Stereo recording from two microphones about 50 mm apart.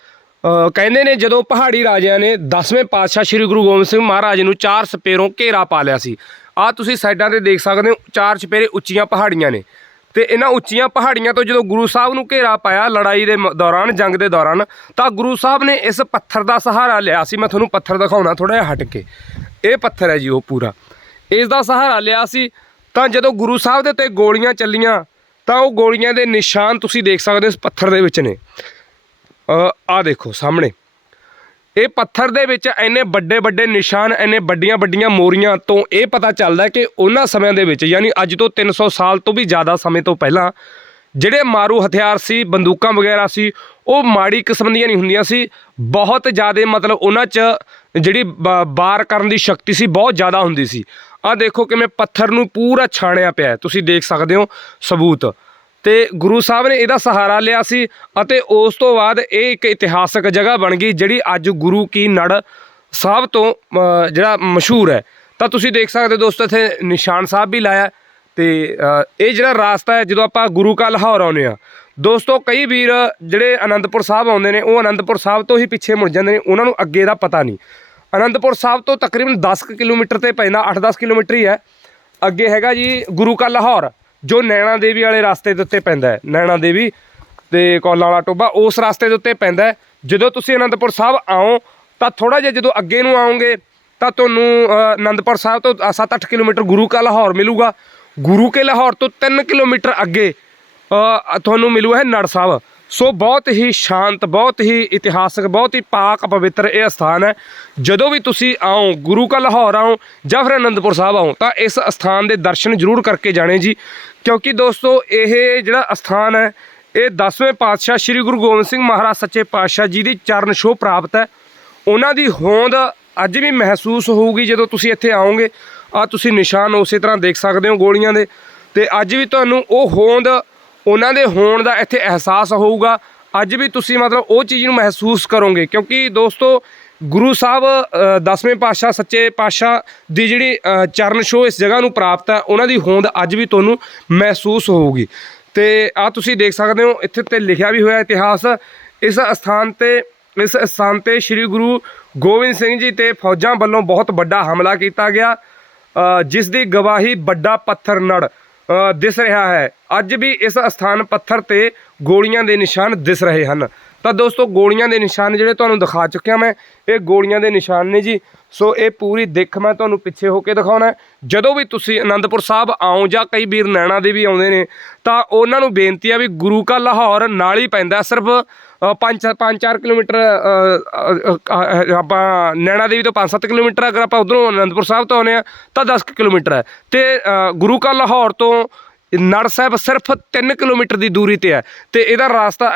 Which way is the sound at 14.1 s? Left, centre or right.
Centre.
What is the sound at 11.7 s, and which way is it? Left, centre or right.
Speech, left.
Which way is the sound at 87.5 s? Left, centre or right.
Left.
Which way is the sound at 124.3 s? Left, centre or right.
Left.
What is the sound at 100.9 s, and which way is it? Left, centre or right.
Speech, centre.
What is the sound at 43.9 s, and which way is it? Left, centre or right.
Speech, left.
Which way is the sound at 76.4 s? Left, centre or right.
Left.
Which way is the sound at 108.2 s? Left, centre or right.
Left.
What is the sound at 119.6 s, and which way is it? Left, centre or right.
Speech, left.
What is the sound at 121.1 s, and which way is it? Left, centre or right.
Speech, left.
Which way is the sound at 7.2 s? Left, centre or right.
Right.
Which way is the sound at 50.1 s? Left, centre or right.
Left.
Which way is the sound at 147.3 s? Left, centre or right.
Left.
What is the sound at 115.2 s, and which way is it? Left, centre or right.
Speech, left.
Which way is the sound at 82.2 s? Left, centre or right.
Left.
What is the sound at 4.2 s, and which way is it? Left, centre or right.
Speech, centre.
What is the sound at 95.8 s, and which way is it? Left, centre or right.
A man's voice, left.